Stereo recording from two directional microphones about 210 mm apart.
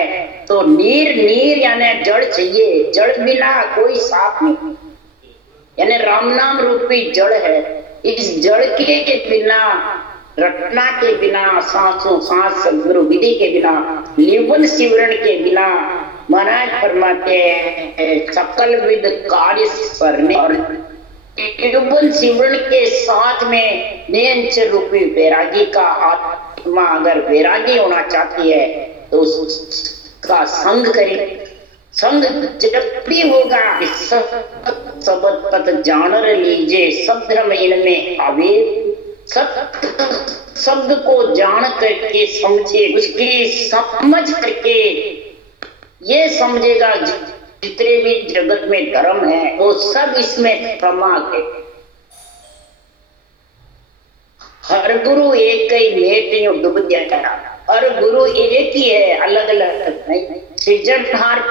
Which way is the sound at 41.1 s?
45° right (ahead or behind).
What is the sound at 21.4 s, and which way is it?
Speech, 45° right (ahead or behind).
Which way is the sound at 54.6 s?
45° right (ahead or behind).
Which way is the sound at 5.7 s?
45° right (ahead or behind).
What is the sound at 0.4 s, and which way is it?
A woman's voice, 45° right (ahead or behind).